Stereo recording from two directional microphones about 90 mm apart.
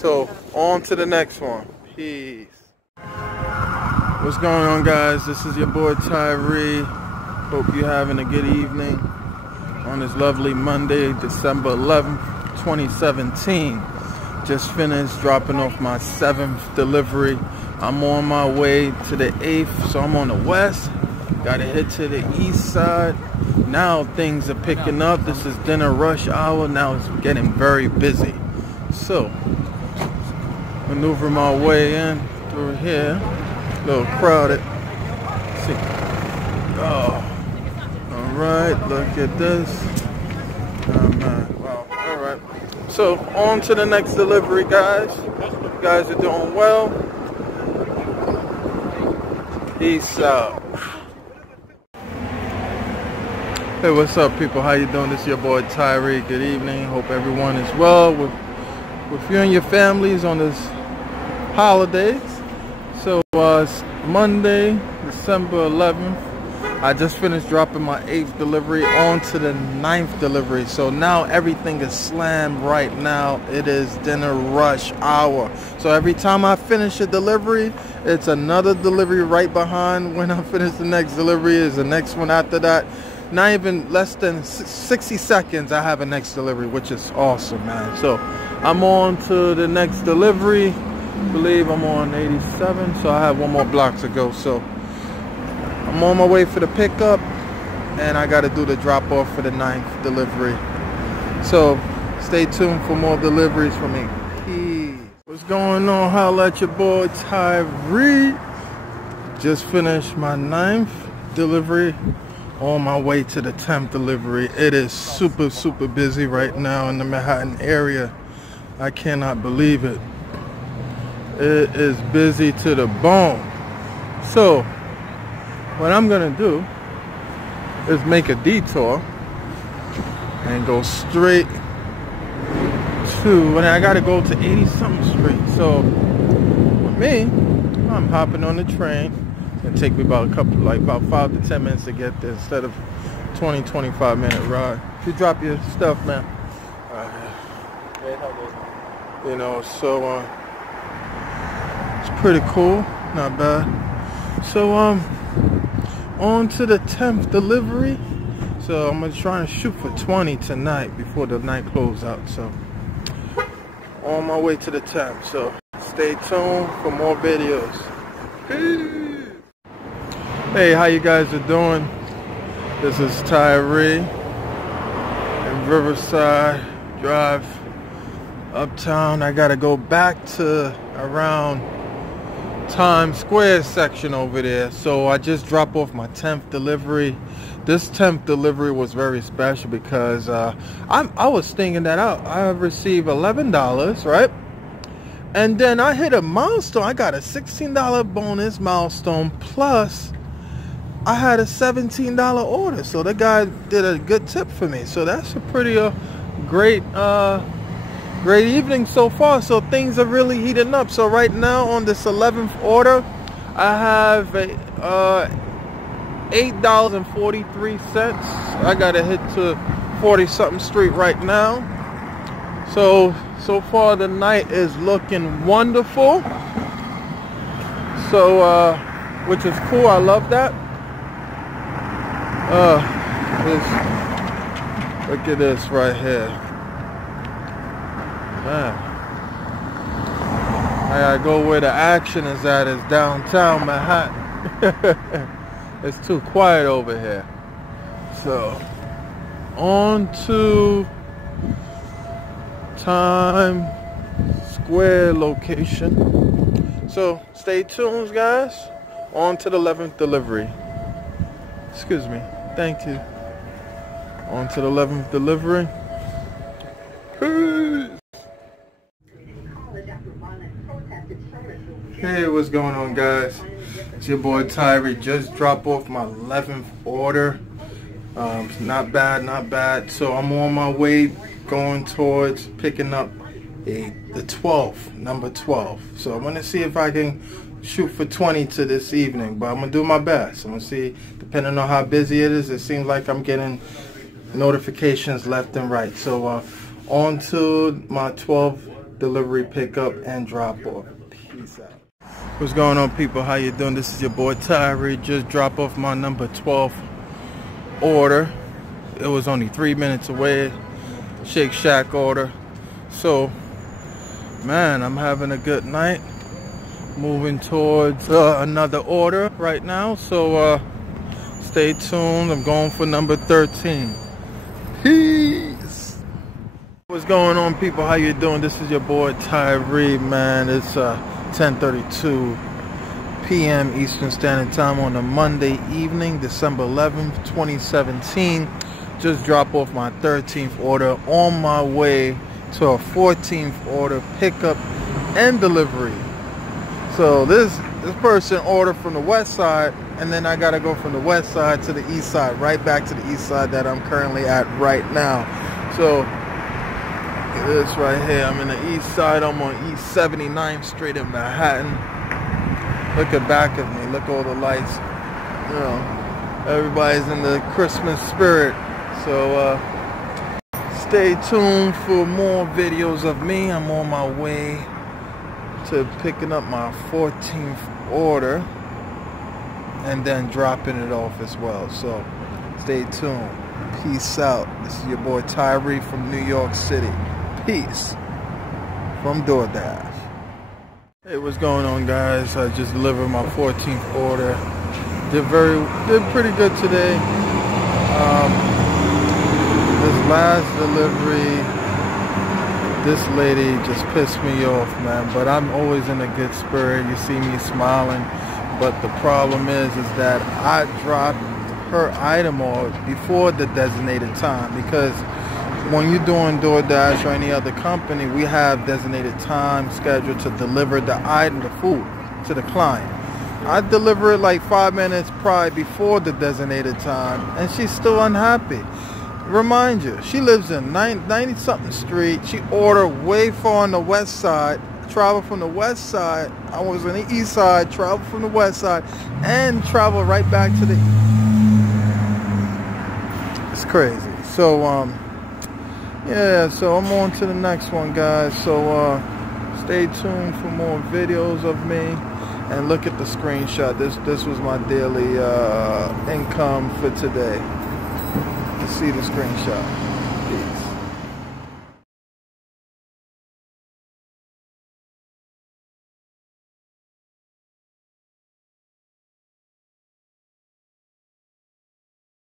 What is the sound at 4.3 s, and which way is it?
Speech, 10° right (ahead or behind).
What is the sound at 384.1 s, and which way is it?
Speech, 35° right (ahead or behind).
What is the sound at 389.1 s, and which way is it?
Speech, 30° right (ahead or behind).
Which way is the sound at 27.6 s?
5° right (ahead or behind).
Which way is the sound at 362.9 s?
10° right (ahead or behind).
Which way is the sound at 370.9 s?
Centre (ahead or behind).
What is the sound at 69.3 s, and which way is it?
Speech, 5° right (ahead or behind).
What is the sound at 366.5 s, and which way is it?
Speech, centre (ahead or behind).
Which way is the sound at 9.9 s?
20° right (ahead or behind).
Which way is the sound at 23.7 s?
20° right (ahead or behind).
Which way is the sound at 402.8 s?
15° right (ahead or behind).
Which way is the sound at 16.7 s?
10° right (ahead or behind).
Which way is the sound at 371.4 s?
15° right (ahead or behind).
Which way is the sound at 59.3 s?
5° right (ahead or behind).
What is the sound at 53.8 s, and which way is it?
Speech, 10° right (ahead or behind).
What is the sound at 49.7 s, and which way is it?
Speech, 20° right (ahead or behind).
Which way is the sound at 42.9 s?
20° right (ahead or behind).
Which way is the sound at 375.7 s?
5° right (ahead or behind).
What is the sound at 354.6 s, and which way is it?
Speech, 15° right (ahead or behind).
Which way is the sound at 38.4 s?
25° right (ahead or behind).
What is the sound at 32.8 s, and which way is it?
Speech, 10° right (ahead or behind).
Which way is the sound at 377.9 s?
10° right (ahead or behind).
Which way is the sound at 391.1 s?
20° right (ahead or behind).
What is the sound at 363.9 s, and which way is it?
Speech, 25° right (ahead or behind).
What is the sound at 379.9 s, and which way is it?
Speech, 10° right (ahead or behind).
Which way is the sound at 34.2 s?
30° right (ahead or behind).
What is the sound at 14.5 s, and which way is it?
Speech, 30° right (ahead or behind).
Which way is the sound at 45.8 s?
25° right (ahead or behind).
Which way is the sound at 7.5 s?
15° right (ahead or behind).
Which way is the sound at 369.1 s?
Centre (ahead or behind).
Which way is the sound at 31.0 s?
20° right (ahead or behind).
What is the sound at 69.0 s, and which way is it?
Speech, 15° right (ahead or behind).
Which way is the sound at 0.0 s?
35° right (ahead or behind).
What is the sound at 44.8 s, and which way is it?
Speech, 10° right (ahead or behind).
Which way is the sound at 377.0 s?
15° right (ahead or behind).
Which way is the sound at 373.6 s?
20° right (ahead or behind).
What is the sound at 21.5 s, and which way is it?
Speech, 15° right (ahead or behind).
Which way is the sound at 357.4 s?
15° right (ahead or behind).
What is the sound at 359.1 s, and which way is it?
Speech, 5° right (ahead or behind).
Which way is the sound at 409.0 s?
5° right (ahead or behind).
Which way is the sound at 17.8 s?
25° right (ahead or behind).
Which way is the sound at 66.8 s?
25° right (ahead or behind).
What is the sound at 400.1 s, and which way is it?
Speech, 15° right (ahead or behind).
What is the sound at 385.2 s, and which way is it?
Speech, 20° right (ahead or behind).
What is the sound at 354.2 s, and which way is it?
Speech, 5° right (ahead or behind).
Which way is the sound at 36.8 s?
20° right (ahead or behind).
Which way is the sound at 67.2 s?
15° right (ahead or behind).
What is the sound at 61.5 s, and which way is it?
Speech, 10° right (ahead or behind).